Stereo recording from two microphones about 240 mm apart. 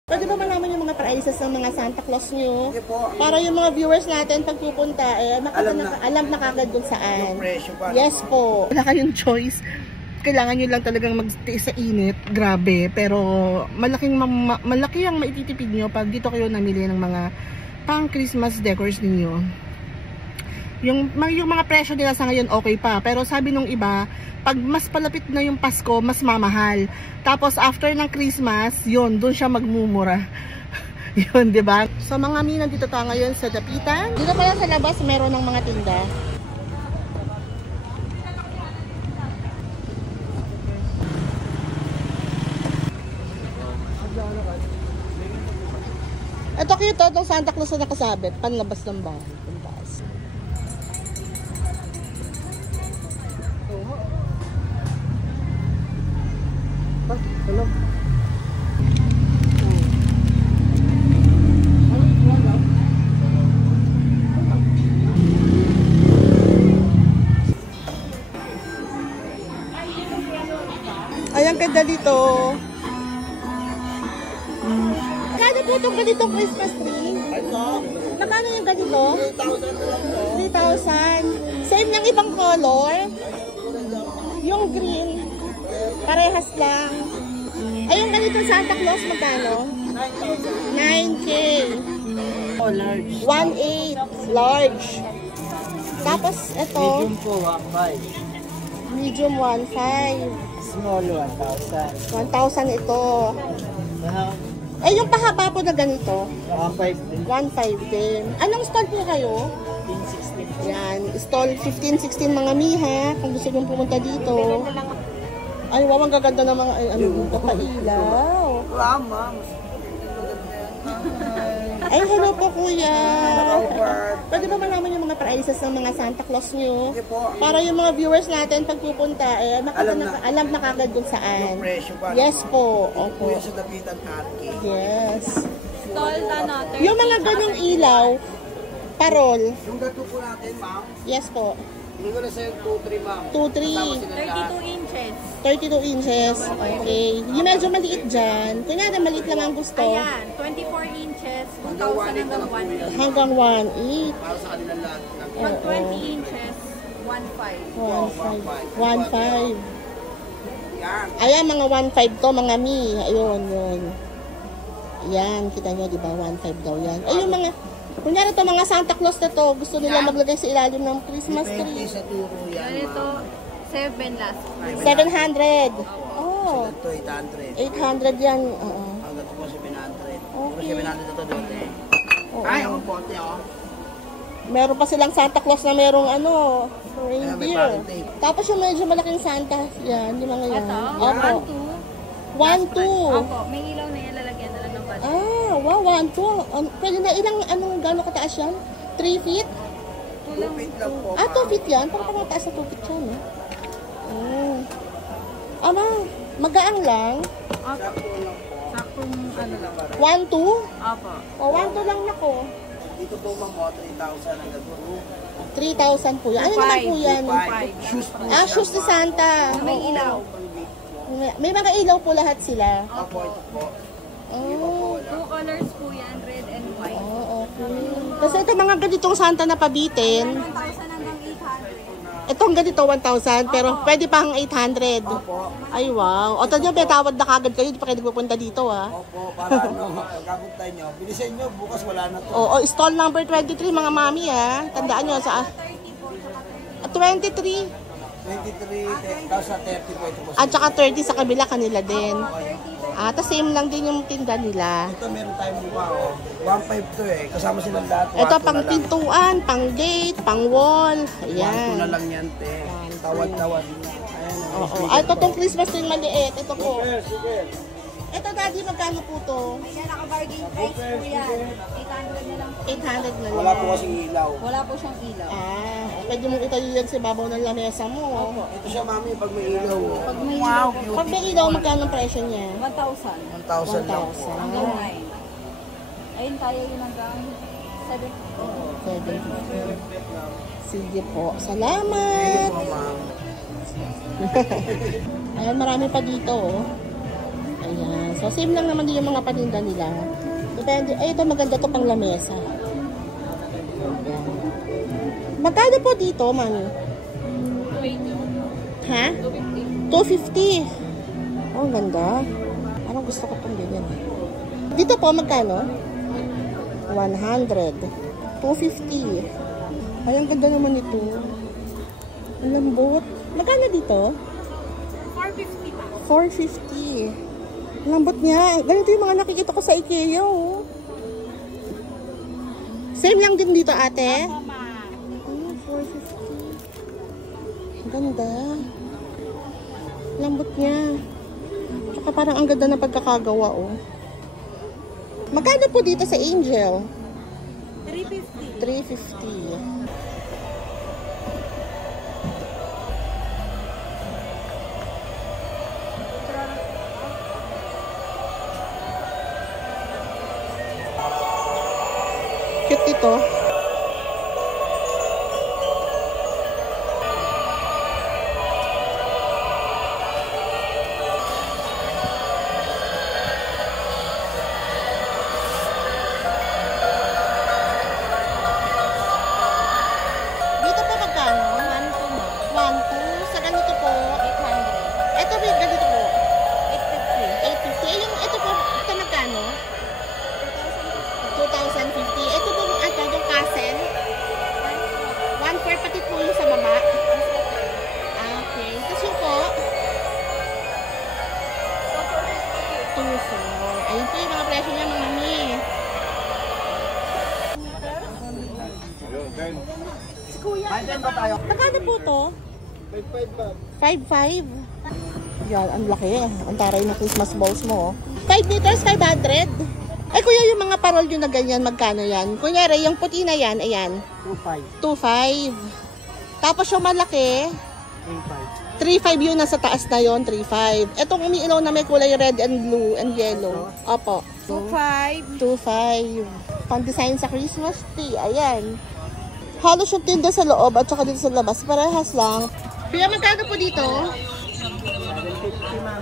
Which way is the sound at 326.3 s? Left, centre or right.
Left.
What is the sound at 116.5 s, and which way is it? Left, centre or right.
Speech, left.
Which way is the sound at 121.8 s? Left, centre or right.
Left.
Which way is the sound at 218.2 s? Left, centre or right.
Left.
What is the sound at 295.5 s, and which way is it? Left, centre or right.
Speech, left.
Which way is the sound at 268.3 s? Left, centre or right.
Centre.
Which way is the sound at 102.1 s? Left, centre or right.
Centre.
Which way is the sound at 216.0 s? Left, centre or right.
Left.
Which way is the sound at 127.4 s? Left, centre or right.
Left.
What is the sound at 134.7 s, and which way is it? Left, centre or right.
Speech, left.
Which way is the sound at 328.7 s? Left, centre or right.
Centre.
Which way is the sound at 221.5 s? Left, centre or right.
Left.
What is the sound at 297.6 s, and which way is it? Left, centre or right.
Speech, left.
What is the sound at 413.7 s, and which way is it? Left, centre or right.
Speech, left.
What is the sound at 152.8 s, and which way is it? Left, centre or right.
Speech, left.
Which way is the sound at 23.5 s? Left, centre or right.
Centre.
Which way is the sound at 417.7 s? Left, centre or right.
Left.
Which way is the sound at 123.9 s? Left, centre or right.
Centre.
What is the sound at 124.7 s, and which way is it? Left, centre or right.
Speech, left.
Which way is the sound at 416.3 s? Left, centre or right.
Left.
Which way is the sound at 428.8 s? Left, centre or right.
Centre.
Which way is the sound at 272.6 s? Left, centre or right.
Centre.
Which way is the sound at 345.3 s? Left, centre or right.
Centre.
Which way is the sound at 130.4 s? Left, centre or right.
Left.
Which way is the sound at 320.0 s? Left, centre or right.
Centre.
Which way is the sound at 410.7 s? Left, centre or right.
Centre.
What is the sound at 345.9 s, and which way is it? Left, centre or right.
Speech, left.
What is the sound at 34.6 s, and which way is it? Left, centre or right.
A woman's voice, right.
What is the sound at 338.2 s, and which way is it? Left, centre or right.
Speech, centre.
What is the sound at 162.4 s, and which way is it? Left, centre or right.
Speech, left.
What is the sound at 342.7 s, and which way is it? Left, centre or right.
Speech, left.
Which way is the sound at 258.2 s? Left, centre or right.
Centre.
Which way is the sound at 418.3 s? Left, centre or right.
Centre.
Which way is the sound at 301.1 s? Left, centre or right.
Left.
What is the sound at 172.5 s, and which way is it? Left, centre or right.
A woman's voice, centre.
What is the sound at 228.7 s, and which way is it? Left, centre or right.
Speech, centre.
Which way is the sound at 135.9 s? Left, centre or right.
Centre.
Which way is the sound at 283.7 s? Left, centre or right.
Centre.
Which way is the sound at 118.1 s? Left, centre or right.
Left.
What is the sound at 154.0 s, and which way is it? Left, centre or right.
Speech, centre.